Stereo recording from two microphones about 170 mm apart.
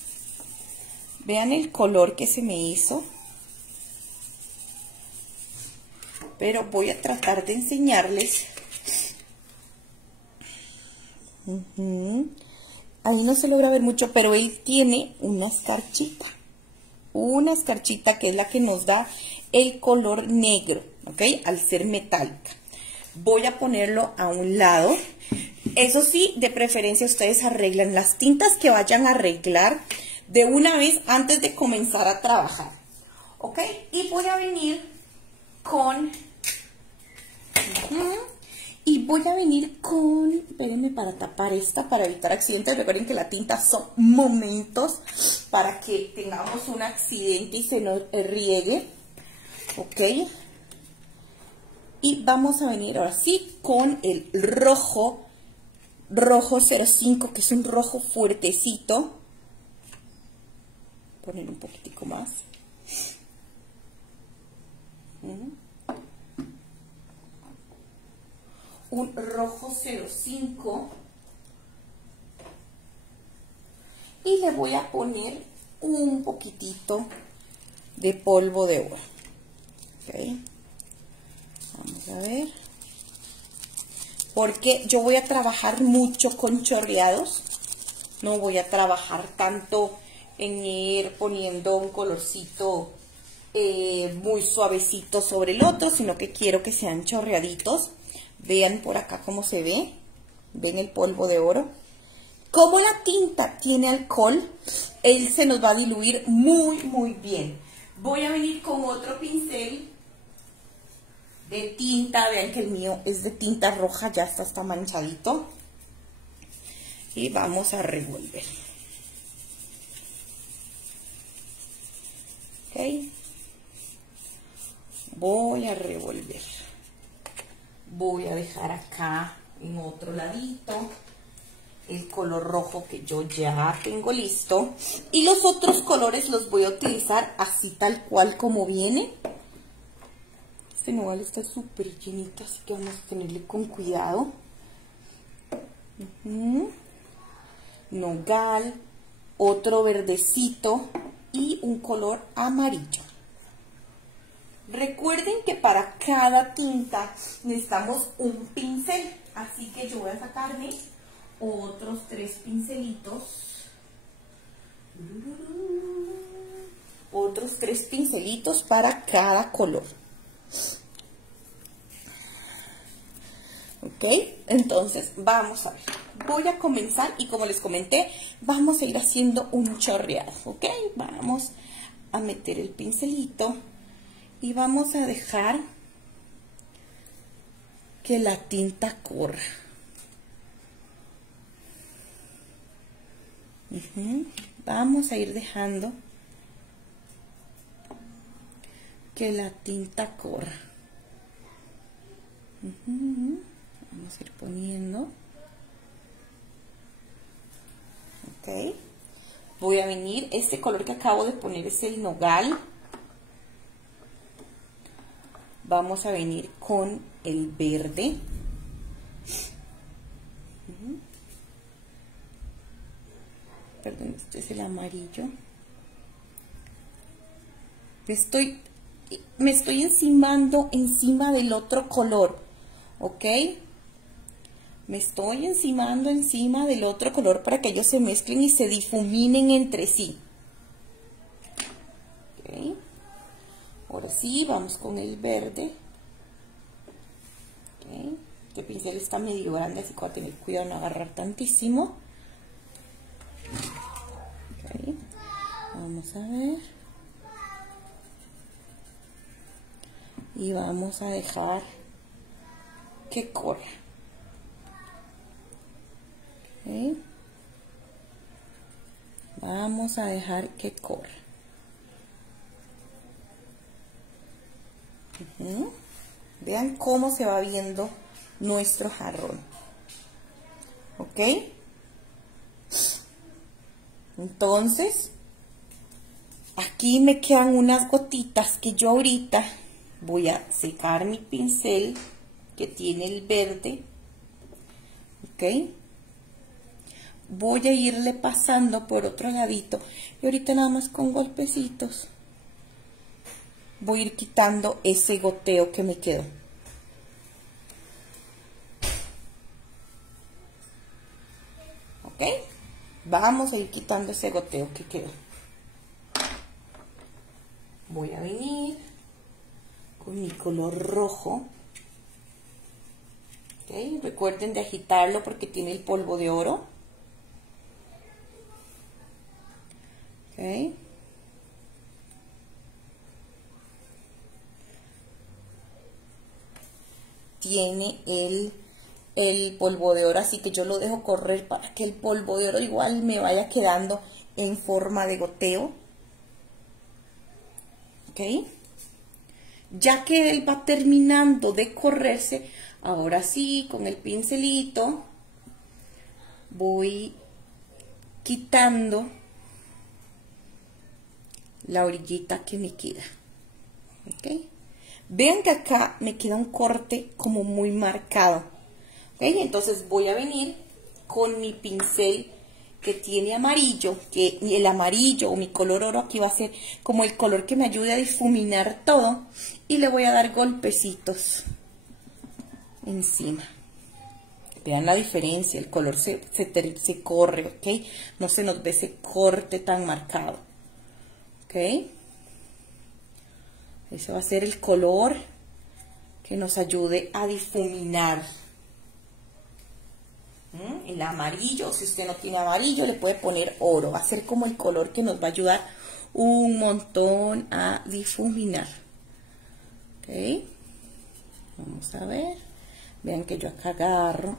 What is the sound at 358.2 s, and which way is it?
Speech, 50° right (ahead or behind).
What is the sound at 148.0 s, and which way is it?
A woman's voice, 30° right (ahead or behind).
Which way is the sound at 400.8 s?
10° right (ahead or behind).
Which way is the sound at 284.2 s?
25° right (ahead or behind).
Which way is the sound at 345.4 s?
15° right (ahead or behind).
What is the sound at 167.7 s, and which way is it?
Speech, 15° right (ahead or behind).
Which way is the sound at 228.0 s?
45° right (ahead or behind).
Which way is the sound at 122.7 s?
40° right (ahead or behind).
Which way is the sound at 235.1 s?
40° right (ahead or behind).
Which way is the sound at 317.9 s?
35° right (ahead or behind).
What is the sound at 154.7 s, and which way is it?
A woman's voice, 35° right (ahead or behind).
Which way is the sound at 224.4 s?
45° right (ahead or behind).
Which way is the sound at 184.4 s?
45° right (ahead or behind).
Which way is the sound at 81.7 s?
30° right (ahead or behind).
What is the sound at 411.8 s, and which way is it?
Speech, 45° right (ahead or behind).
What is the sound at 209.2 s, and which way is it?
Speech, 30° right (ahead or behind).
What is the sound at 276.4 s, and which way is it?
A woman's voice, 20° right (ahead or behind).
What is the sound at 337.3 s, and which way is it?
Speech, 25° right (ahead or behind).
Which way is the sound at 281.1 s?
20° right (ahead or behind).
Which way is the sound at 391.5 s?
40° right (ahead or behind).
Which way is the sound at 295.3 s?
40° right (ahead or behind).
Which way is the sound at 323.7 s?
35° right (ahead or behind).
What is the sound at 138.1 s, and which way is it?
Speech, 25° right (ahead or behind).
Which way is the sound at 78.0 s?
25° right (ahead or behind).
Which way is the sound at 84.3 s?
30° right (ahead or behind).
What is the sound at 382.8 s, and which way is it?
A woman's voice, 35° right (ahead or behind).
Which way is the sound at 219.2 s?
40° right (ahead or behind).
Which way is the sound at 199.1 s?
45° right (ahead or behind).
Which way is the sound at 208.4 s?
20° right (ahead or behind).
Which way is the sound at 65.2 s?
35° right (ahead or behind).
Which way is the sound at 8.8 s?
45° right (ahead or behind).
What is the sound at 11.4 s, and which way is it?
A woman's voice, 30° right (ahead or behind).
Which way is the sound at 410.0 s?
40° right (ahead or behind).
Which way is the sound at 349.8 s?
50° right (ahead or behind).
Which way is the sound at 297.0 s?
45° right (ahead or behind).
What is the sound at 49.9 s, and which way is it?
Speech, 20° right (ahead or behind).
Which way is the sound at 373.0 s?
40° right (ahead or behind).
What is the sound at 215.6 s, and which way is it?
Speech, 35° right (ahead or behind).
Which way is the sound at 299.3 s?
40° right (ahead or behind).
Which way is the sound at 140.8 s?
30° right (ahead or behind).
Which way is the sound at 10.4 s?
35° right (ahead or behind).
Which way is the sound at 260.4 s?
30° right (ahead or behind).